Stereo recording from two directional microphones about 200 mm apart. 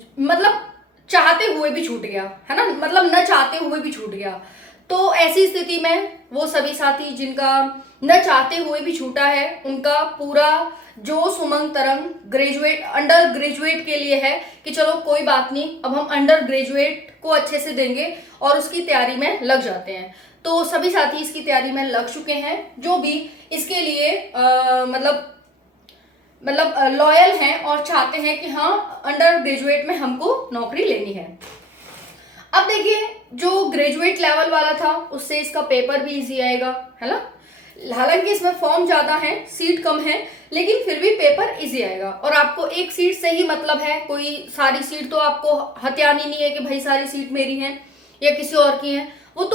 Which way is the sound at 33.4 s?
10° right (ahead or behind).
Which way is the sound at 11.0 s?
10° right (ahead or behind).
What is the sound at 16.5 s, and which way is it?
A woman's voice, centre (ahead or behind).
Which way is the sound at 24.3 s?
20° right (ahead or behind).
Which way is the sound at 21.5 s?
15° right (ahead or behind).